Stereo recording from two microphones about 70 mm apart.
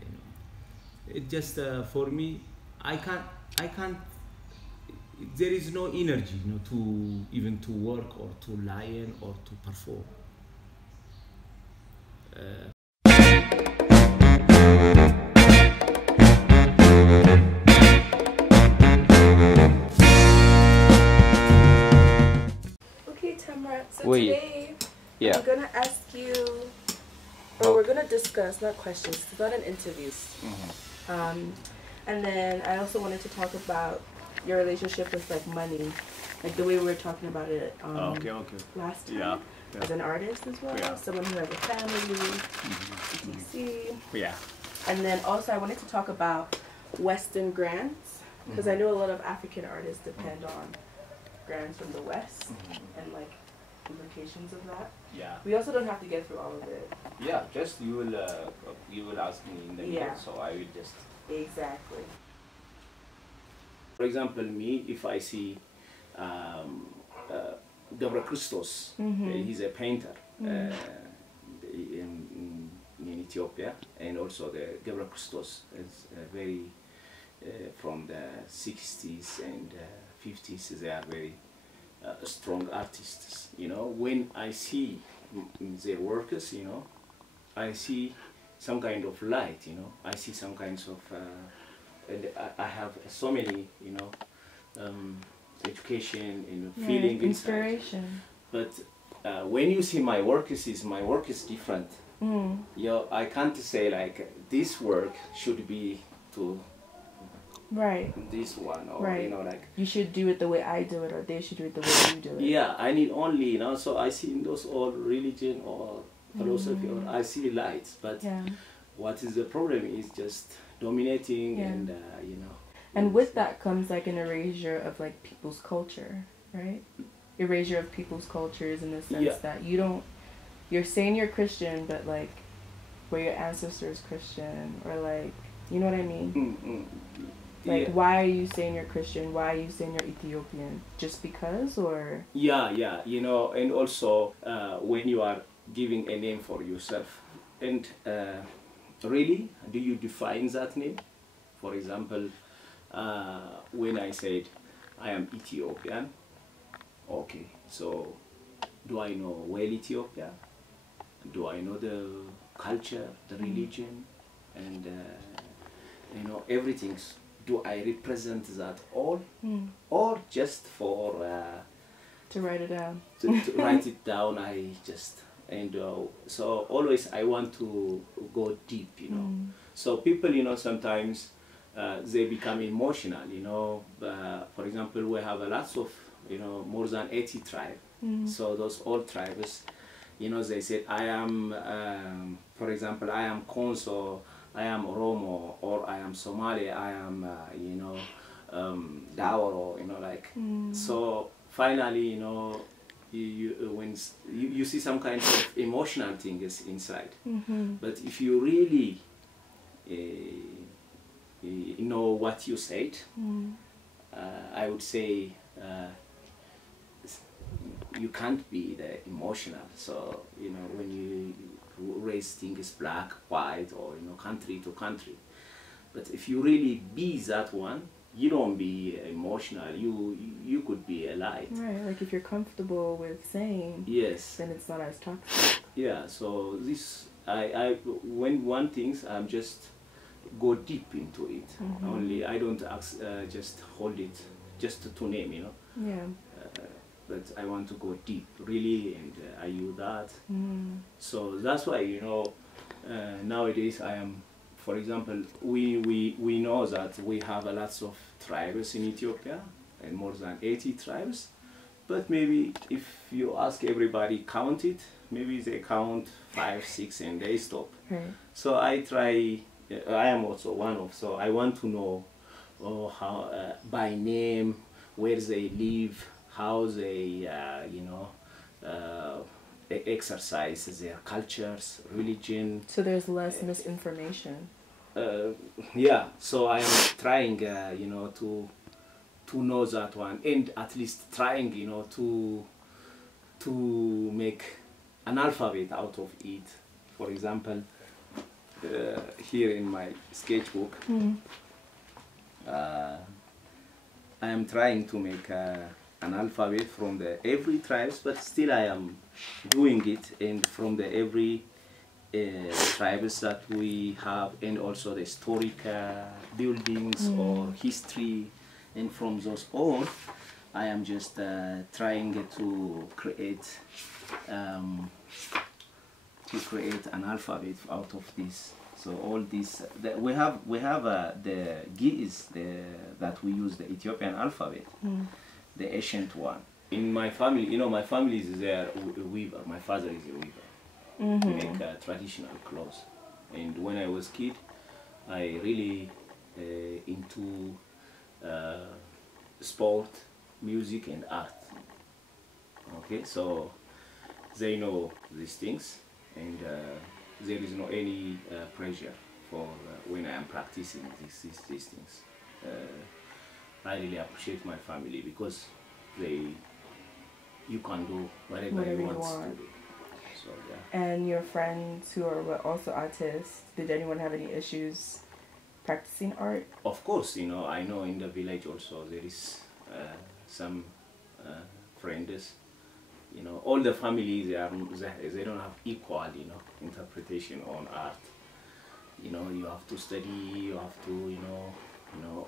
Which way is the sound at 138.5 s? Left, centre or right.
Centre.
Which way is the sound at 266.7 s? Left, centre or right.
Centre.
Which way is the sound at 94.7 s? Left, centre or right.
Centre.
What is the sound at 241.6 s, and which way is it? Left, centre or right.
Speech, centre.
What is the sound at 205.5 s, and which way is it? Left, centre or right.
Speech, centre.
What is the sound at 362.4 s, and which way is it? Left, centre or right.
Speech, centre.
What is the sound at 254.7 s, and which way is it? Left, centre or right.
Speech, centre.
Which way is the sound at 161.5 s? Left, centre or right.
Centre.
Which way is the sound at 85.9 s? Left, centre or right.
Centre.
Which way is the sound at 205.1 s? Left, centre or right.
Centre.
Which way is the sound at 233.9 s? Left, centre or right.
Centre.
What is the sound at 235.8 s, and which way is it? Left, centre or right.
Speech, centre.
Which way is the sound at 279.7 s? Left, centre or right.
Centre.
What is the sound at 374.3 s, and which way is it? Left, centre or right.
Speech, centre.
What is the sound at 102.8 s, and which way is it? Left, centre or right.
Speech, centre.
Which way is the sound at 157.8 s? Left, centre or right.
Centre.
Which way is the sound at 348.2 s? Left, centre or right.
Centre.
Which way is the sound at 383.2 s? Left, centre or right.
Centre.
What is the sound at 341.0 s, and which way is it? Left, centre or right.
Speech, centre.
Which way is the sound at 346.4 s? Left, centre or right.
Centre.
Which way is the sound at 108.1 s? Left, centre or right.
Centre.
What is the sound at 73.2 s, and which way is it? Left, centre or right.
Speech, centre.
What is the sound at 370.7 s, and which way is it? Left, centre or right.
Speech, centre.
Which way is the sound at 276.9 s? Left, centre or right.
Centre.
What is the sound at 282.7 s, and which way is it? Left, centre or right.
Speech, left.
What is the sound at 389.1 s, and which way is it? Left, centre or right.
Speech, centre.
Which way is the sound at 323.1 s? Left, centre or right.
Centre.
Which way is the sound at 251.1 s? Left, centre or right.
Centre.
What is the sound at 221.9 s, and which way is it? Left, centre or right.
Speech, centre.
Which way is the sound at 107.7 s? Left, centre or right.
Centre.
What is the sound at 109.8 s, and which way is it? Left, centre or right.
Speech, left.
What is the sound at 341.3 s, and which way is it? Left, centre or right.
Speech, centre.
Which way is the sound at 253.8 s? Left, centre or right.
Centre.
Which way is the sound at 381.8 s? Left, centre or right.
Centre.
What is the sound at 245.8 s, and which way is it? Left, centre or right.
Speech, centre.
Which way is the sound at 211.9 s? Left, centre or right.
Centre.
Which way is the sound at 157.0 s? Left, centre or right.
Centre.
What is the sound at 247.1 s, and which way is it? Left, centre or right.
Speech, centre.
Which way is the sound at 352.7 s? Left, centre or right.
Centre.